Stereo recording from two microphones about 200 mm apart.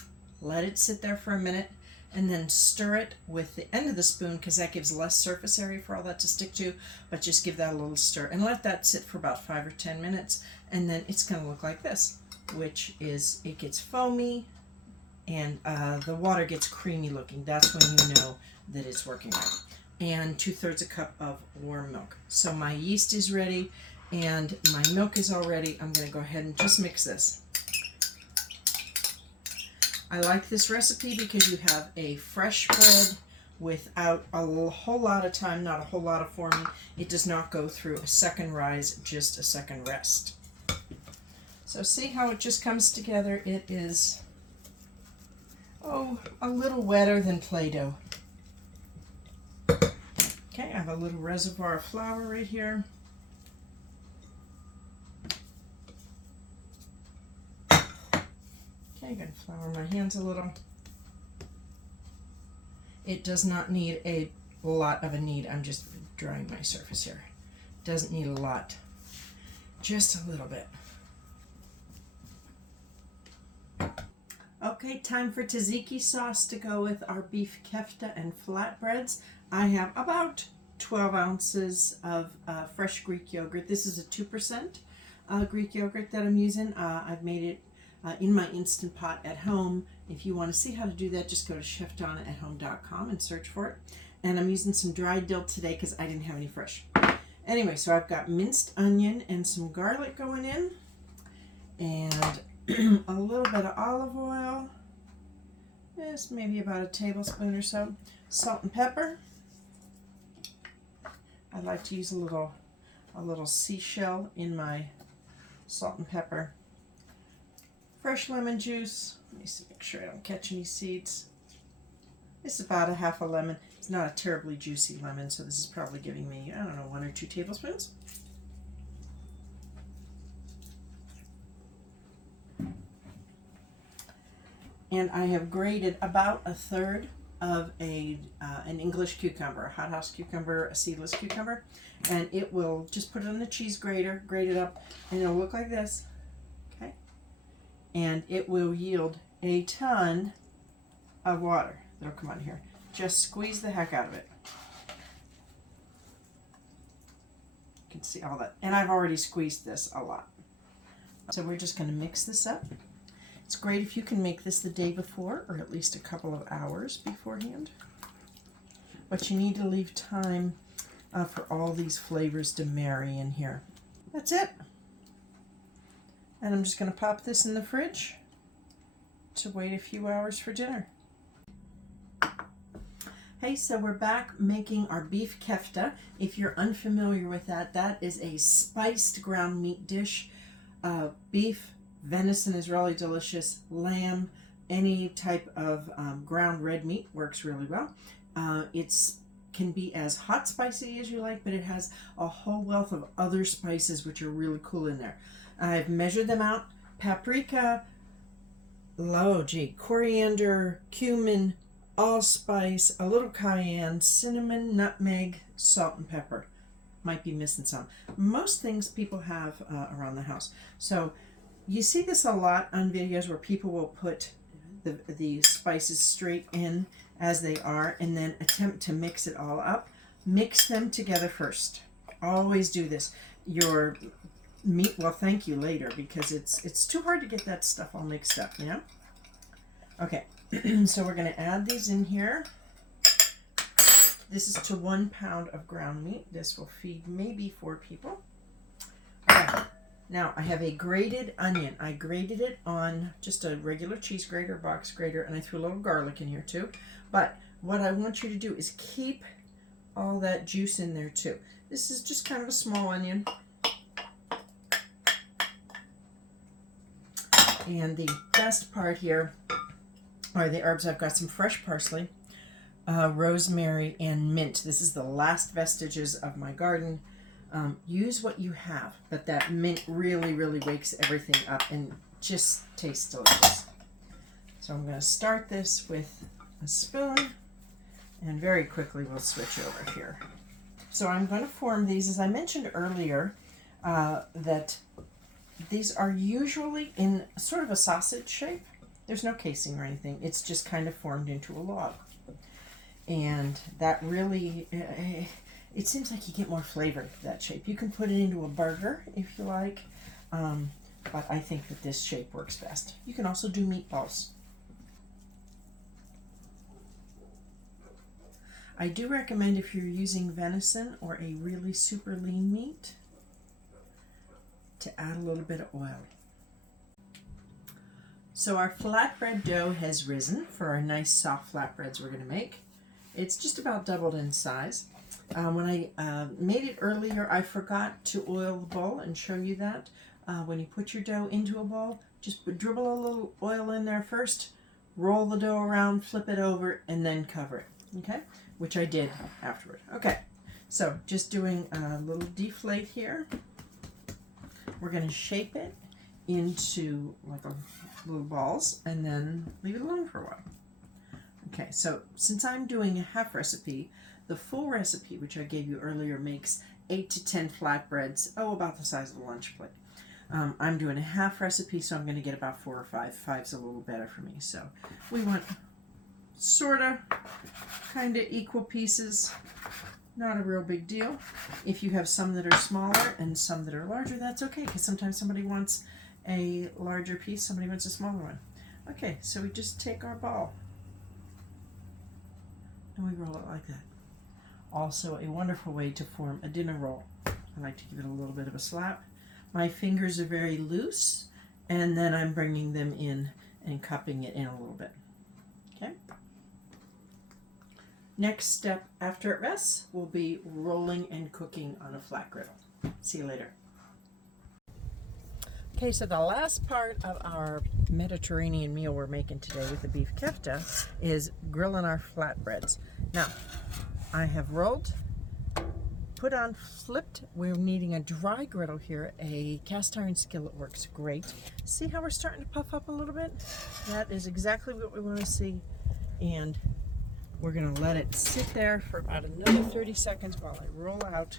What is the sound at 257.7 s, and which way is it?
Speech, 15° right (ahead or behind).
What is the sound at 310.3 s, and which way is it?
Speech, 15° right (ahead or behind).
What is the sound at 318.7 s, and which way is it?
Speech, 20° right (ahead or behind).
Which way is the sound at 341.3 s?
20° right (ahead or behind).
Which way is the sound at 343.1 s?
20° right (ahead or behind).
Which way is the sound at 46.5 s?
20° right (ahead or behind).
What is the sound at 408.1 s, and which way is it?
Speech, 20° right (ahead or behind).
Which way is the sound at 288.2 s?
15° right (ahead or behind).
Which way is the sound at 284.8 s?
15° right (ahead or behind).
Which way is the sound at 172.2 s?
15° right (ahead or behind).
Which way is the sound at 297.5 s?
15° right (ahead or behind).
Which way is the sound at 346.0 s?
20° right (ahead or behind).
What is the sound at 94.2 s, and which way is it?
A woman's voice, 20° right (ahead or behind).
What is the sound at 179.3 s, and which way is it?
Speech, 20° right (ahead or behind).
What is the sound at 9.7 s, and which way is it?
Speech, 20° right (ahead or behind).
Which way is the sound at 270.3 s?
15° right (ahead or behind).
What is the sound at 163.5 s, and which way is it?
Speech, 15° right (ahead or behind).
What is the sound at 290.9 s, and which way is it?
Speech, 10° right (ahead or behind).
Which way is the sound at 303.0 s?
15° right (ahead or behind).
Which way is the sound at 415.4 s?
20° right (ahead or behind).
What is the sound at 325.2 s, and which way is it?
Speech, 20° right (ahead or behind).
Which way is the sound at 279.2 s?
15° right (ahead or behind).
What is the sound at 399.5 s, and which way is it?
Speech, 20° right (ahead or behind).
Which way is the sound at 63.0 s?
20° right (ahead or behind).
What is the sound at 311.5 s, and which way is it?
Speech, 15° right (ahead or behind).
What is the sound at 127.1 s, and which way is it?
Speech, 20° right (ahead or behind).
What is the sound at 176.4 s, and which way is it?
Speech, 15° right (ahead or behind).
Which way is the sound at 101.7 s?
20° right (ahead or behind).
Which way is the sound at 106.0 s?
20° right (ahead or behind).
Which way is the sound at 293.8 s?
10° right (ahead or behind).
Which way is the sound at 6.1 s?
25° right (ahead or behind).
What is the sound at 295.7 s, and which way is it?
Speech, 15° right (ahead or behind).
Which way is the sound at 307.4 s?
15° right (ahead or behind).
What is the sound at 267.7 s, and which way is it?
Speech, 15° right (ahead or behind).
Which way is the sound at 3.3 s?
20° right (ahead or behind).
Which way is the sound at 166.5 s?
15° right (ahead or behind).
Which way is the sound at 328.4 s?
20° right (ahead or behind).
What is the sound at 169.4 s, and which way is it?
Speech, 20° right (ahead or behind).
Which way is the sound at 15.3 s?
20° right (ahead or behind).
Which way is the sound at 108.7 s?
15° right (ahead or behind).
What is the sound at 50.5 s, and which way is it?
Speech, 20° right (ahead or behind).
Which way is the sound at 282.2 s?
20° right (ahead or behind).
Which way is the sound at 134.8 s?
20° right (ahead or behind).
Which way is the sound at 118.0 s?
15° right (ahead or behind).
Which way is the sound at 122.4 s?
15° right (ahead or behind).